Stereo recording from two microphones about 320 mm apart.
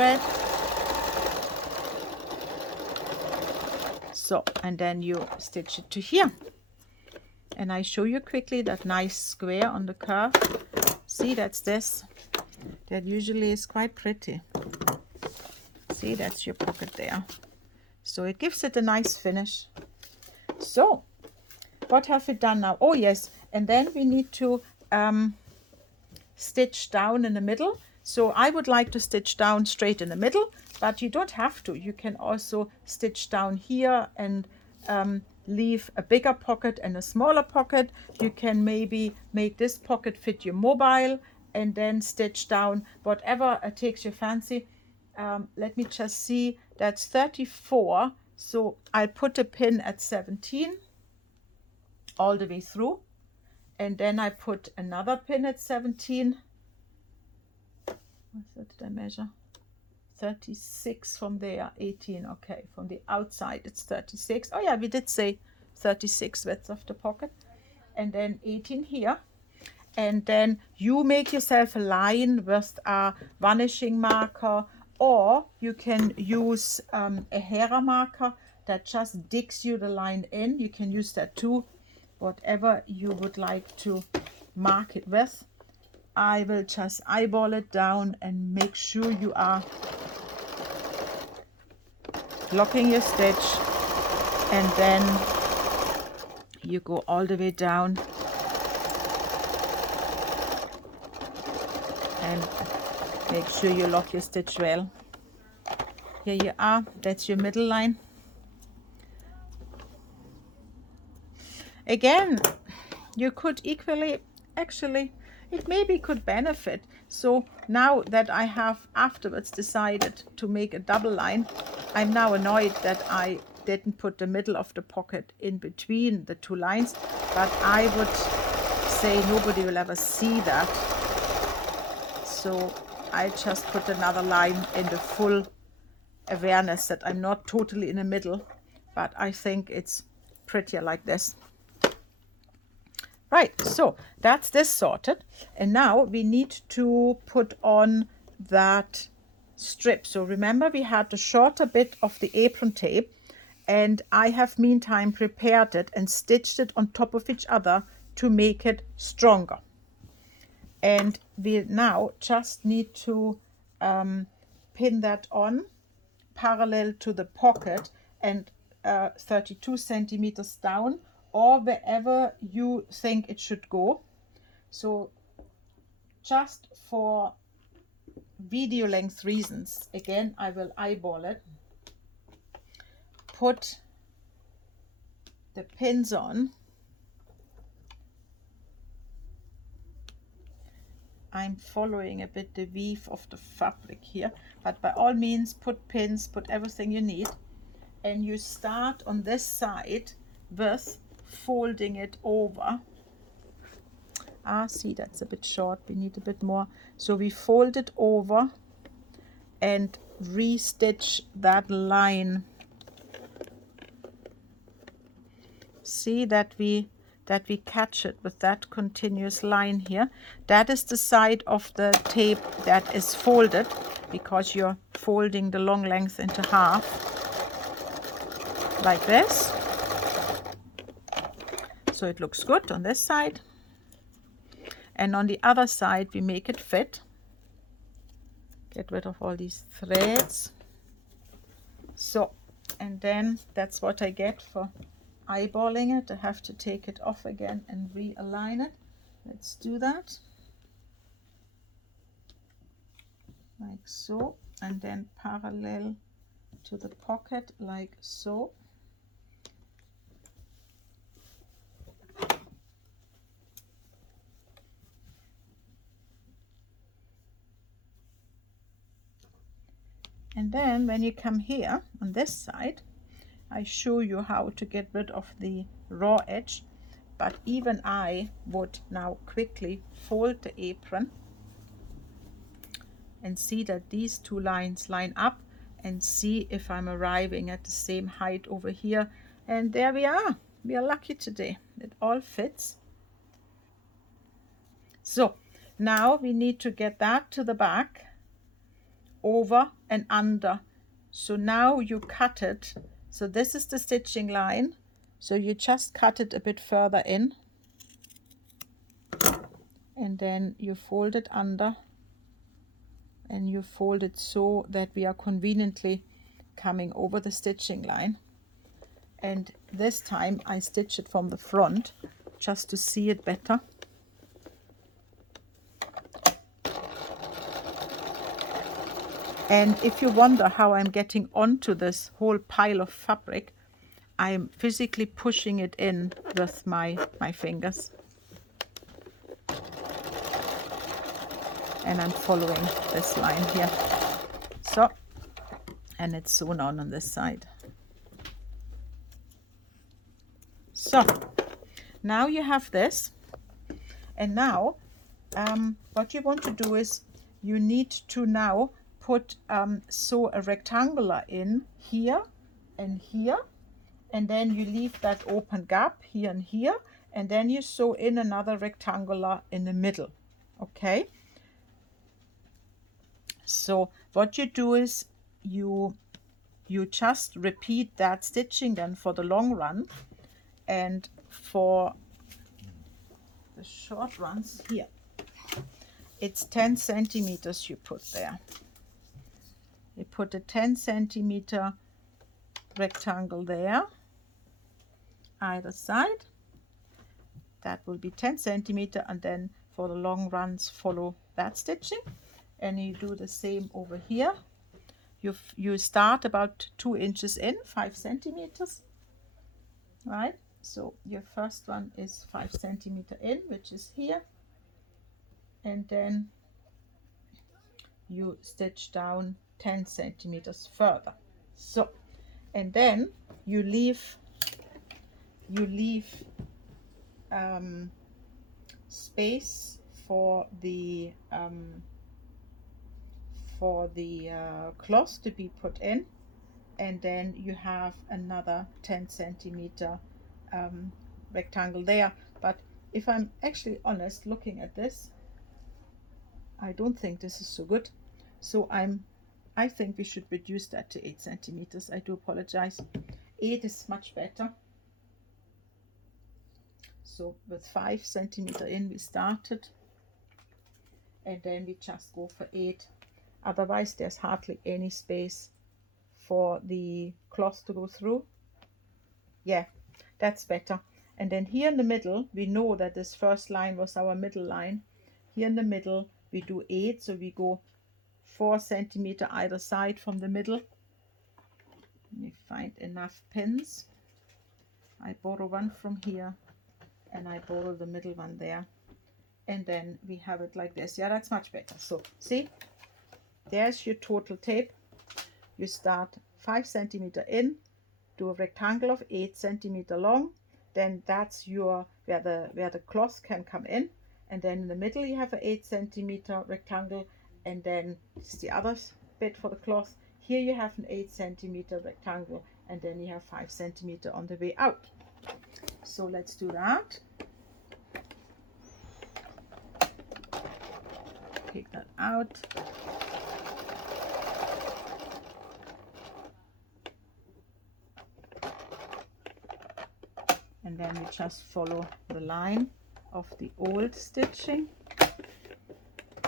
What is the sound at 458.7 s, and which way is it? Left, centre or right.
Speech, right.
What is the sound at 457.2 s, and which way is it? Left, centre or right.
Speech, right.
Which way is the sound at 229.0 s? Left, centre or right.
Centre.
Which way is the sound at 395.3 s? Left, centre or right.
Centre.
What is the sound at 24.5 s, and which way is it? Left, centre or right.
Speech, centre.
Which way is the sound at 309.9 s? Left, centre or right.
Centre.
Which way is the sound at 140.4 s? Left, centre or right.
Centre.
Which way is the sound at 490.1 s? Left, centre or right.
Centre.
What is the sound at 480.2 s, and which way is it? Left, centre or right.
Speech, right.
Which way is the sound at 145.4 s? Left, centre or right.
Centre.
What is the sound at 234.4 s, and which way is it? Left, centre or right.
A woman's voice, centre.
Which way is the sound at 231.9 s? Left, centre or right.
Centre.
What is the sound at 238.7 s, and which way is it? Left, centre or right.
Speech, centre.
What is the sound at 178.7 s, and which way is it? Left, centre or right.
Speech, centre.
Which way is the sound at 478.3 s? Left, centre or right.
Centre.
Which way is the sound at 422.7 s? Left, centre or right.
Centre.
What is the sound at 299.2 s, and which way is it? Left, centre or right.
Speech, centre.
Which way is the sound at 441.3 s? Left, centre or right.
Centre.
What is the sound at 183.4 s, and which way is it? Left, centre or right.
Speech, centre.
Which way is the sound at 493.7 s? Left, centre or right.
Centre.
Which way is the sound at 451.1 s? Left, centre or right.
Right.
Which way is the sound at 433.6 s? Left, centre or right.
Right.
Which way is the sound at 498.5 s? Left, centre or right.
Centre.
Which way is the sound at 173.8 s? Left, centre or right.
Centre.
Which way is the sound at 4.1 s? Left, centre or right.
Centre.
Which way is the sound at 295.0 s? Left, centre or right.
Centre.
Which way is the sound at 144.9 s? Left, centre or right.
Right.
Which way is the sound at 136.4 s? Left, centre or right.
Centre.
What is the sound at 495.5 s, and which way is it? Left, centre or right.
Speech, centre.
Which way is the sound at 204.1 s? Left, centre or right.
Centre.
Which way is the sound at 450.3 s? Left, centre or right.
Centre.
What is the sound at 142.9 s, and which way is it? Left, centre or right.
Clicking, centre.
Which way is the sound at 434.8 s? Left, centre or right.
Centre.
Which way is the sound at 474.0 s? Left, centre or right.
Right.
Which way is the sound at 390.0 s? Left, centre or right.
Centre.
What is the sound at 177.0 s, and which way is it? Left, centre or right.
Speech, right.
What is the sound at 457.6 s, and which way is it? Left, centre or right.
Speech, centre.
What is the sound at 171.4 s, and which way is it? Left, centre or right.
Speech, centre.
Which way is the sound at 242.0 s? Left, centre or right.
Centre.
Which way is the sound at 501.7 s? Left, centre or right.
Centre.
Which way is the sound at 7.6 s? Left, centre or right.
Centre.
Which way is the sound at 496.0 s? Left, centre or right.
Right.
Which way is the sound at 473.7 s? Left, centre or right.
Right.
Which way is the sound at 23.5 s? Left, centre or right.
Centre.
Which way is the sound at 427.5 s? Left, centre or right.
Right.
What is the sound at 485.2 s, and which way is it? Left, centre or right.
Speech, right.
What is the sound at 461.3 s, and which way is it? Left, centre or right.
Speech, right.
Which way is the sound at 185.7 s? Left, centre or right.
Centre.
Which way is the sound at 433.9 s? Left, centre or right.
Centre.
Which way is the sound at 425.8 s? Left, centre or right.
Centre.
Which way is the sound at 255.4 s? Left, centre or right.
Centre.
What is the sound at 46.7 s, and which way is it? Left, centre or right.
Speech, centre.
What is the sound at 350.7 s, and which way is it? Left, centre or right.
Door, centre.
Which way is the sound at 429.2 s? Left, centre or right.
Centre.